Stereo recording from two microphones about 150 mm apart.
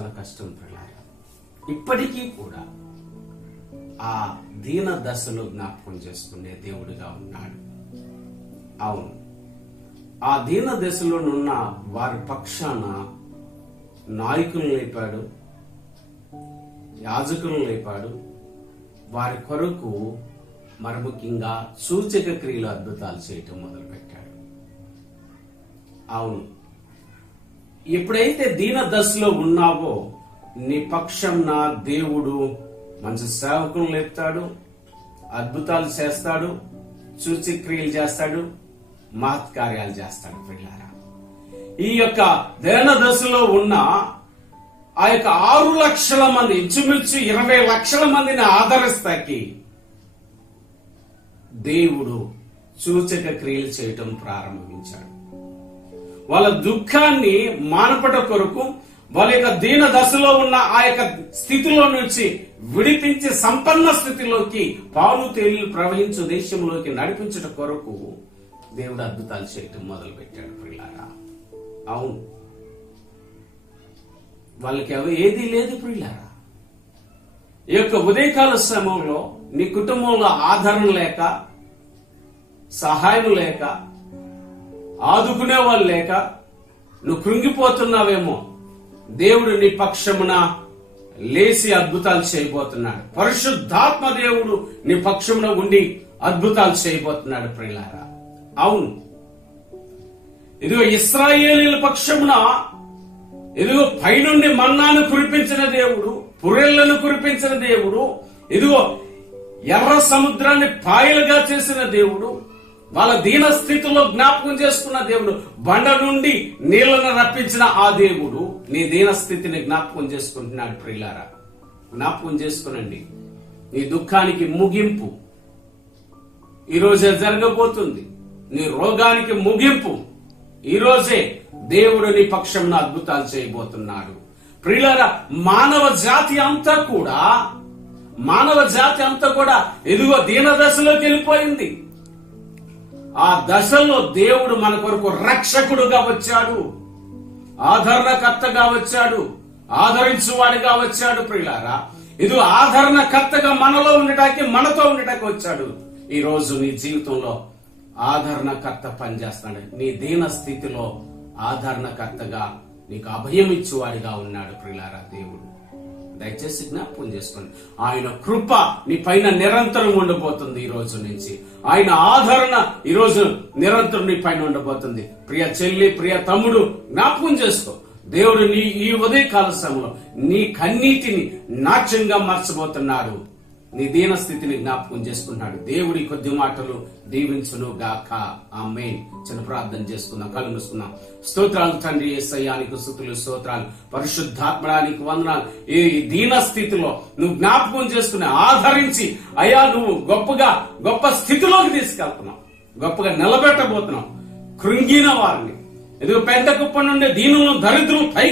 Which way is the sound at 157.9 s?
Centre (ahead or behind).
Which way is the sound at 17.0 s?
Centre (ahead or behind).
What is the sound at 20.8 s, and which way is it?
Speech, centre (ahead or behind).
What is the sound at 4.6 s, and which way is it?
Speech, centre (ahead or behind).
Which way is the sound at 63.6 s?
Centre (ahead or behind).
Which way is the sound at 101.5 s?
Centre (ahead or behind).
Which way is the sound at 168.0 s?
Centre (ahead or behind).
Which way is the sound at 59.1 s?
Centre (ahead or behind).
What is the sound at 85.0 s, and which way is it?
Speech, centre (ahead or behind).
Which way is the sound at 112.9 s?
Centre (ahead or behind).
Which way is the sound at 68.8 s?
Centre (ahead or behind).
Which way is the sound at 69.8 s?
Centre (ahead or behind).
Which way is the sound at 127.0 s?
Centre (ahead or behind).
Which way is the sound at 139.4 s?
Centre (ahead or behind).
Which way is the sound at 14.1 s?
Centre (ahead or behind).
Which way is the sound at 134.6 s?
Centre (ahead or behind).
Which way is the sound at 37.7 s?
Centre (ahead or behind).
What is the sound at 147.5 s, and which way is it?
A man's voice, 5° left (ahead or behind).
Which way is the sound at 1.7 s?
Centre (ahead or behind).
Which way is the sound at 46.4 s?
Centre (ahead or behind).